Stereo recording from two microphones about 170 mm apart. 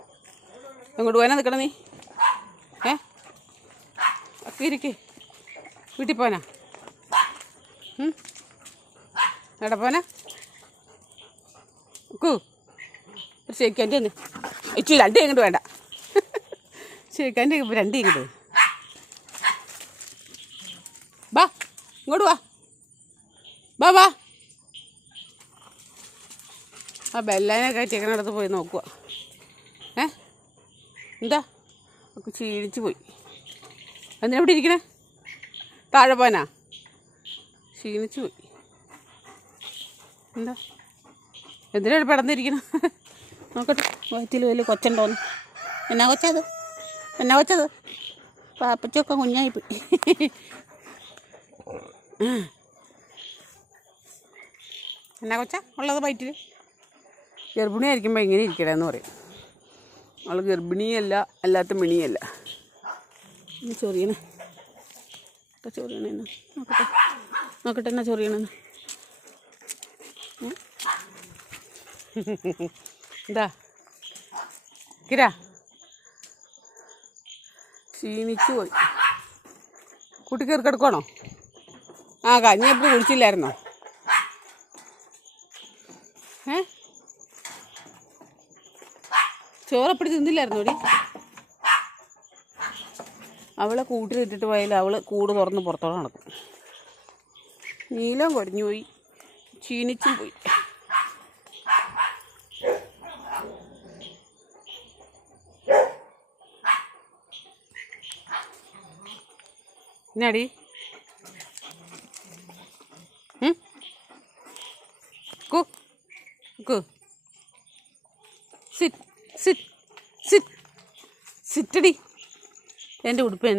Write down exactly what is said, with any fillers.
അങ്ങോട്ട് പോകാനാ നിൽക്കണം നീ? ഏ ഒക്കെ ഇരിക്കേ, വീട്ടിൽ പോനാ? എവിടെ പോനാ? കൂ ഒരു ഷേക്കാൻ്റെ ഒന്ന് ഇച്ചു രണ്ടേ ഇങ്ങോട്ട് വേണ്ട. ഷേക്കാൻ്റെ ഇപ്പോൾ രണ്ടേ ഇങ്ങോട്ട് ബാ, ഇങ്ങോട്ട് വാ, ബാ ബാ. ആ ബെല്ലാനെ കയറ്റിയേക്കണടുത്ത് പോയി നോക്കുക. ഏ എന്താ ഒക്കെ ക്ഷീണിച്ച് പോയി. എന്തിനാ ഇവിടെ ഇരിക്കണേ? താഴെ പോനാ? ക്ഷീണിച്ച് പോയി. എന്താ എന്തിനാണ് പെടന്നിരിക്കണം? നോക്കട്ടെ വയറ്റിൽ വലിയ കൊച്ചുണ്ടോന്ന്. എന്നാ കൊച്ചത്? എന്നാ കൊച്ചത്? പാപ്പച്ചൊക്കെ കുഞ്ഞായിപ്പോയി. എന്നാ കൊച്ച ഉള്ളത് വയറ്റിൽ? ഗർഭിണിയായിരിക്കുമ്പോൾ ഇങ്ങനെ ഇരിക്കണമെന്ന് പറയും. അവൾ ഗർഭിണിയല്ല, അല്ലാത്ത മിണിയല്ല. ഇനി ചൊറിയണേ, ചൊറിയണേന്ന് നോക്കട്ടെ, നോക്കട്ടെ എന്നാ ചൊറിയണെന്ന്. എന്താ കിരാ? ക്ഷീണിച്ചു പോയി. കുട്ടി കയറി കിടക്കണോ? ആ കഞ്ഞി എപ്പോഴും കുടിച്ചില്ലായിരുന്നോ? ഏ ചോറപ്പടി തിന്നില്ലായിരുന്നു ഓടി? അവളെ കൂട്ടിലിട്ടിട്ട് പോയാൽ അവൾ കൂട് തുറന്ന് പുറത്തോടെ നടക്കും. നീലം കുരഞ്ഞു പോയി, ക്ഷീണിച്ചും പോയി. എന്നാടി കു കു സിറ്റ് സിറ്റ് സിറ്റ് സിറ്റടി. എൻ്റെ ഉടുപ്പ്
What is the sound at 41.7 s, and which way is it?
A woman's voice, 5° left (ahead or behind).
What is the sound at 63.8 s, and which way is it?
Speech, 10° right (ahead or behind).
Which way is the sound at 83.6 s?
70° left (ahead or behind).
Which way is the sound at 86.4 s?
10° left (ahead or behind).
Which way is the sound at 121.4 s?
Centre (ahead or behind).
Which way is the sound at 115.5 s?
Centre (ahead or behind).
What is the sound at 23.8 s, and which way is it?
Speech, centre (ahead or behind).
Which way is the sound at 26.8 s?
Centre (ahead or behind).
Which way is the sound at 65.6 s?
Centre (ahead or behind).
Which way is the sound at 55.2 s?
Centre (ahead or behind).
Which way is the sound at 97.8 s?
15° left (ahead or behind).